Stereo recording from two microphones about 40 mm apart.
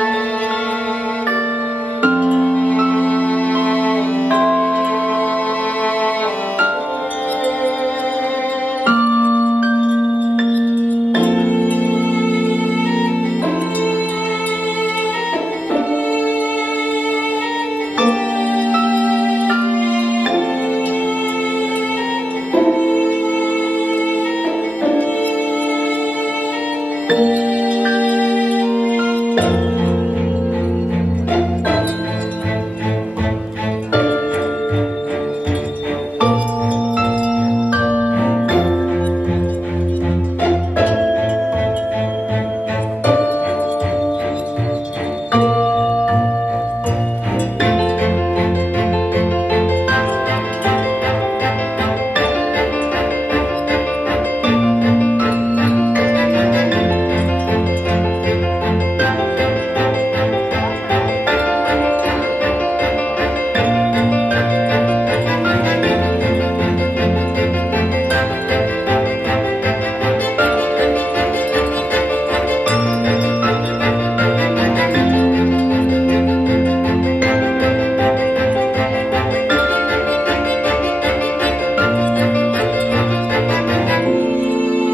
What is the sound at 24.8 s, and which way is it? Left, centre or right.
Violin, left.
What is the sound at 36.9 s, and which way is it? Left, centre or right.
Music, right.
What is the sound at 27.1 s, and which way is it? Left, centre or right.
Music, right.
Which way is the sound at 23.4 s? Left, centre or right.
Left.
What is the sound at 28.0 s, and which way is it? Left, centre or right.
Music, left.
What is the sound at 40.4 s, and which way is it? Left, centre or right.
Music, left.